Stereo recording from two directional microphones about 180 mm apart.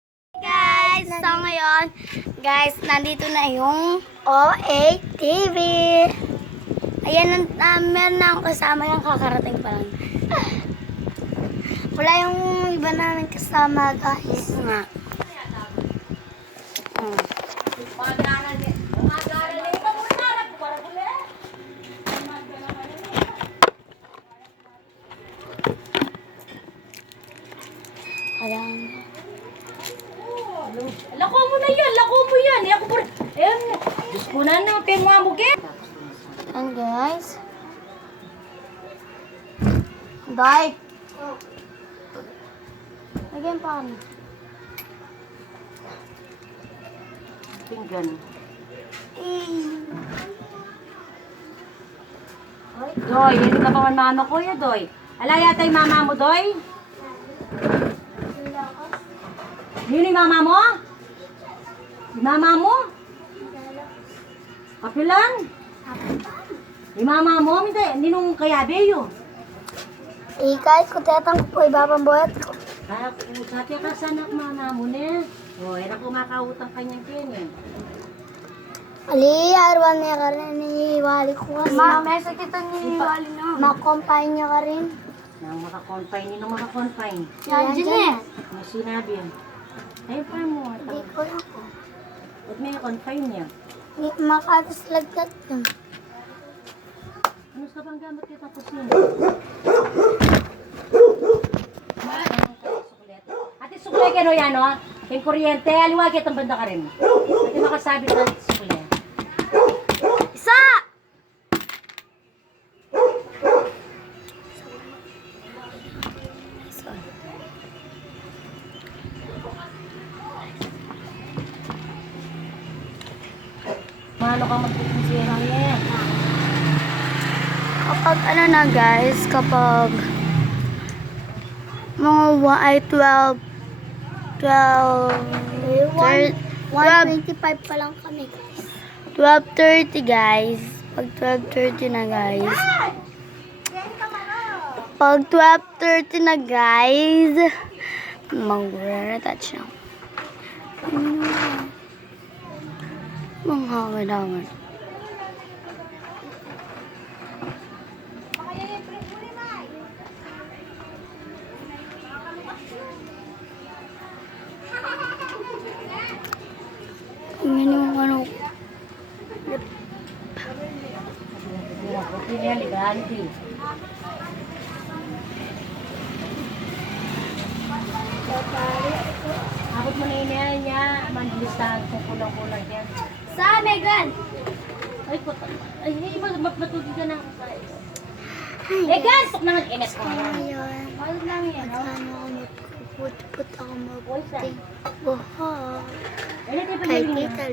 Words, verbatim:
Guys, so ngayon, guys, nandito na yung O A T V. Ayan, uh, meron na akong kasama, yung kakarating pa lang. Wala yung iba namin kasama, guys. Nga. Hmm. Ayan. Lako mo na yan, lako mo yan. Lako mo rin. Ayan. Diyos ko na na, pinamugin. And guys. Day. Lagyan pa kami. Pinggan. Doy, hindi ka pa man mama ko ya, Doy. Ala yata yung mama mo, Doy? Yun yung mama mo? Yung mama mo? Kapilan? Yung mama mo? Hindi nung kaya beyo. Eh, guys, kutetang ko po ibabamboyat ko. Ah, sabi ka sana ak mama mo na. O, era kumakautang kanyang kinin. Ali, arwan niya ka rin ni Wali ko kasi. Ma, may sakitan ni Wali na. Makakompine niya ka rin. Nang makakompine, hindi nang makakompine. Yan, dyan eh. May sinabi yan. Ay, pa mo. Hindi ko lang ko. Ba't may confine niya? Makatas lagkat yun. Ano sa bang gamit kita po siya? Ate, suklay ka no yan, no? Yung kuryente, aliwag itong banda ka rin. Ate, makasabi sa suklay. Isa! Mahalo ka magpupunsira yan. Kapag ano na guys, kapag mga ay twelve, twelve, one twenty-five pa lang kami guys. twelve thirty guys. Pag twelve thirty na guys. Pag twelve thirty na guys, mag-retouch na. Manghawan-hawan. Tingnan yung ano. Abot mo na ina niya. Manlisan kung kulang-kulang yan. Sa Megan! Ay, puto. Ay, matutid ka na. Megan! Tok na nga M S ko. Ayun. Bakit namin yan? Ano ako magpuput-put ako magputing. Buha. Ay, kita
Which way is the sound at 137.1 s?
15° right (ahead or behind).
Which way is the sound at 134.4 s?
Centre (ahead or behind).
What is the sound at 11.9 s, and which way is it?
Child singing, 15° left (ahead or behind).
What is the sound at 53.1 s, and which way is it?
Speech, 5° left (ahead or behind).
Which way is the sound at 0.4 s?
5° right (ahead or behind).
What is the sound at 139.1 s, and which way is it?
A child's voice, 5° left (ahead or behind).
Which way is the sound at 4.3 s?
Centre (ahead or behind).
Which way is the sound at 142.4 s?
10° right (ahead or behind).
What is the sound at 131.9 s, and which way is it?
A child's voice, centre (ahead or behind).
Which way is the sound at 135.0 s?
15° left (ahead or behind).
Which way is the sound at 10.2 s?
10° right (ahead or behind).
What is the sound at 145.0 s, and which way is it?
A child's voice, centre (ahead or behind).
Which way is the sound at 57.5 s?
Centre (ahead or behind).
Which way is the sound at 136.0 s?
Centre (ahead or behind).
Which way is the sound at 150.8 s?
15° left (ahead or behind).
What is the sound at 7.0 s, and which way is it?
Child singing, 10° right (ahead or behind).